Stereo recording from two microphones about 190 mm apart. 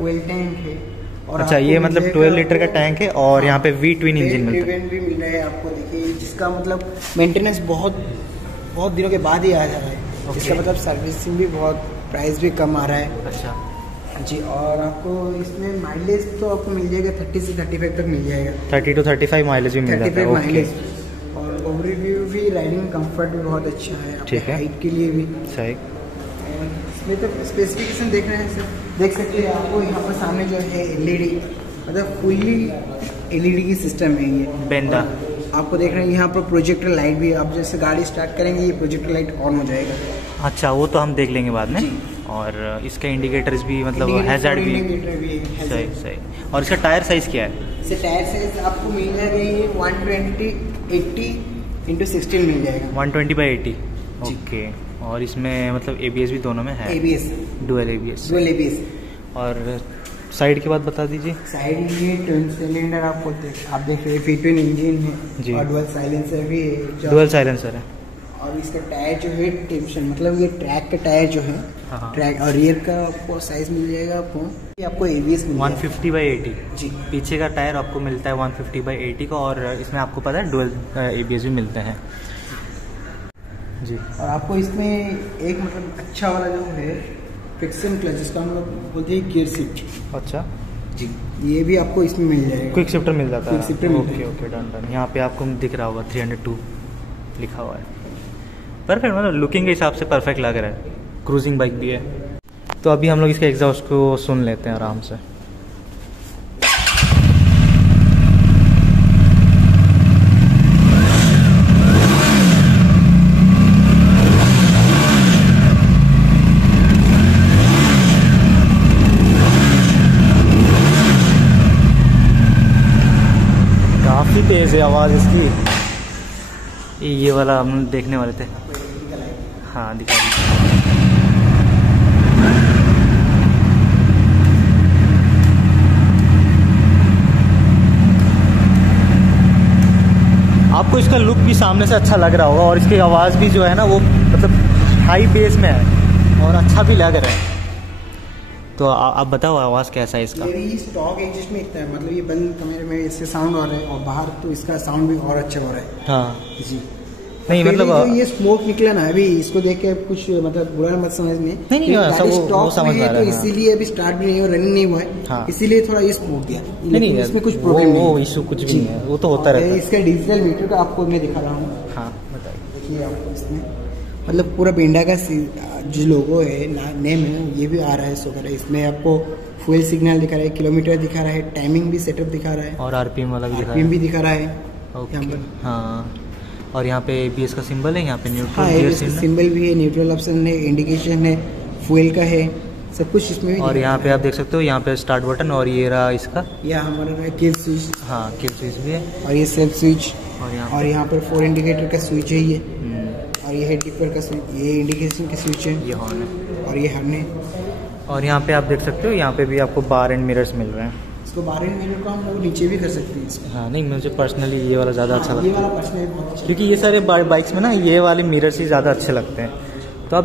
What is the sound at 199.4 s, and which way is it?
Speech, 30° right (ahead or behind).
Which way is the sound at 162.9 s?
55° left (ahead or behind).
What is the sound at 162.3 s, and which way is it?
A woman's voice, 30° left (ahead or behind).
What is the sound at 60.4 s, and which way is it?
Speech, 5° right (ahead or behind).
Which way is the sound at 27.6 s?
25° right (ahead or behind).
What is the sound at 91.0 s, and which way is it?
A man's voice, 55° left (ahead or behind).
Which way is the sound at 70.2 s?
35° left (ahead or behind).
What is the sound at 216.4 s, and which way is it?
A man's voice, 25° right (ahead or behind).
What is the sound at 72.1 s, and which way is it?
A man's voice, 60° left (ahead or behind).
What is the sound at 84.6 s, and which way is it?
A man's voice, 15° right (ahead or behind).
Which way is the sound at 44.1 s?
Centre (ahead or behind).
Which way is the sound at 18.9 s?
20° right (ahead or behind).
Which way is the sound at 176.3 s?
35° right (ahead or behind).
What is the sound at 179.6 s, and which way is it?
A man's voice, 45° right (ahead or behind).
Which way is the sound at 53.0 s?
10° right (ahead or behind).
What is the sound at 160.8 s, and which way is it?
A woman's voice, 40° left (ahead or behind).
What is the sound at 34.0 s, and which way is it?
A man's voice, 60° left (ahead or behind).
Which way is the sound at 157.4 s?
Centre (ahead or behind).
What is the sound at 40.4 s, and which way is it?
A man's voice, 10° left (ahead or behind).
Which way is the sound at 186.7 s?
Centre (ahead or behind).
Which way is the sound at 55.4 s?
5° right (ahead or behind).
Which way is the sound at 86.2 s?
Centre (ahead or behind).